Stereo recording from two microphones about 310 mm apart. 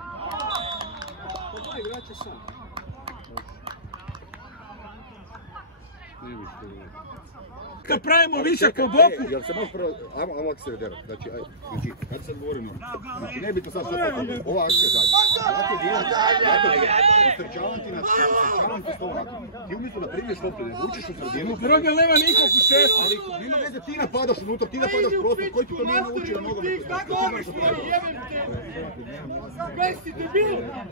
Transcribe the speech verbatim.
Dai, grazie sempre. Kad pravimo višak po boku... Jel se može prvo... Ajmo, ajmo akcije derati. Znači, aj, znači, kad sad govorimo... Znači, ne biti sad što sad... Ova akcija dalje. Dakle, dijela, dakle, ustrčavam ti na... Ustrčavam ti s tom akcijom. Ti umjesto da primiješ loptu, da učiš u sredinu... Drugel nema nikog u šestu. Ali, nema veze, ti napadaš unutra, ti napadaš prostor. Koji ti to nije naučio na nogometu? Ti kako oviš, jebim te! Kaj si debil?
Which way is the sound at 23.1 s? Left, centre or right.
Right.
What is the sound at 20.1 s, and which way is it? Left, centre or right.
Speech, left.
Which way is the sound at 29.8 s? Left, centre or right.
Right.